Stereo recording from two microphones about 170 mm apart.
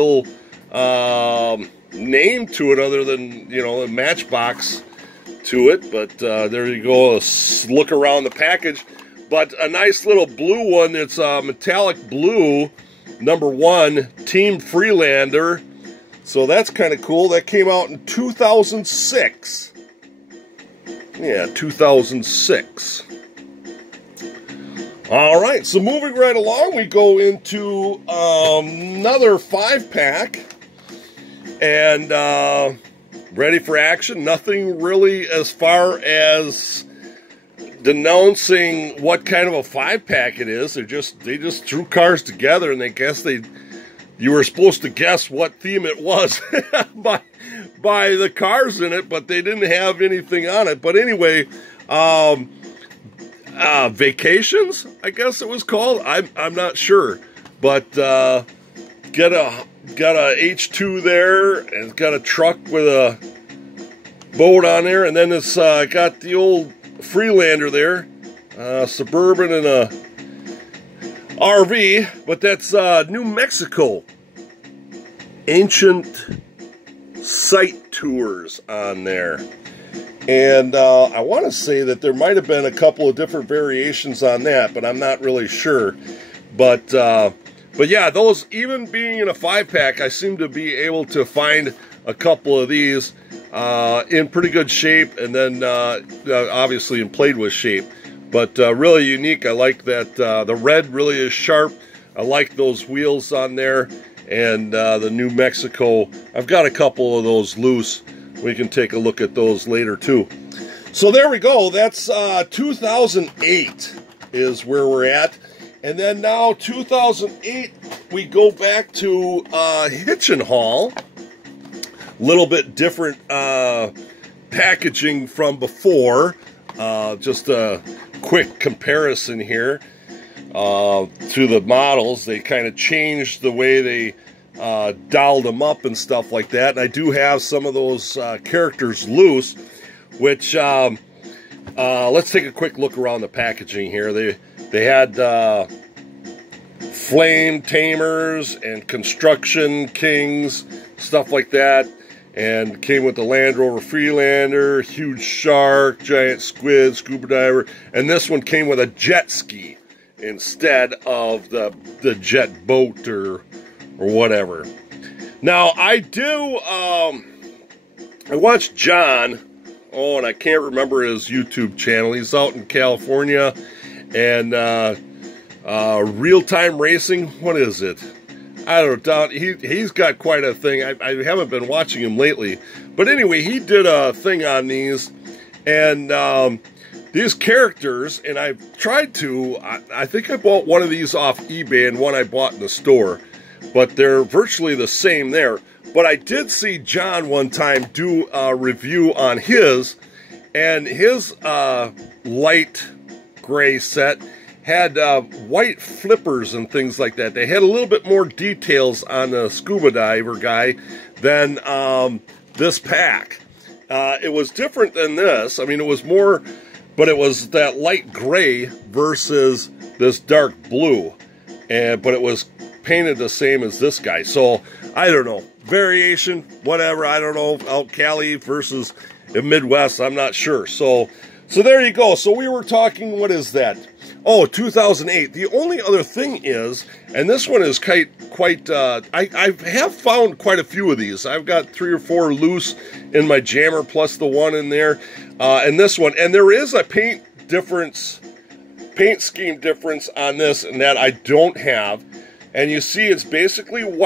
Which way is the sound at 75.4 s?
15° left (ahead or behind).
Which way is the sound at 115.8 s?
25° left (ahead or behind).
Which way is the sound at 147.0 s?
10° left (ahead or behind).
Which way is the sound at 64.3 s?
5° left (ahead or behind).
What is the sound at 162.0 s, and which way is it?
Speech, 5° left (ahead or behind).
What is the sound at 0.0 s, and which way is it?
Speech, 10° left (ahead or behind).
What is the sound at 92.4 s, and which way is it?
Speech, 10° left (ahead or behind).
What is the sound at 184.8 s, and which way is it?
Speech, 10° left (ahead or behind).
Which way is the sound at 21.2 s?
15° left (ahead or behind).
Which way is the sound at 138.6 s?
15° left (ahead or behind).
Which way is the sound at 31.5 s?
15° left (ahead or behind).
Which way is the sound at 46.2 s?
10° left (ahead or behind).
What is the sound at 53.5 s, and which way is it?
Speech, 10° left (ahead or behind).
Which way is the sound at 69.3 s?
10° left (ahead or behind).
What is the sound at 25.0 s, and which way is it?
Speech, 10° left (ahead or behind).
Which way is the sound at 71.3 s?
10° left (ahead or behind).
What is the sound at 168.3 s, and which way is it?
Speech, 10° left (ahead or behind).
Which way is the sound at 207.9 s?
10° left (ahead or behind).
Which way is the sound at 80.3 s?
15° left (ahead or behind).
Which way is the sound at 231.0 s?
10° left (ahead or behind).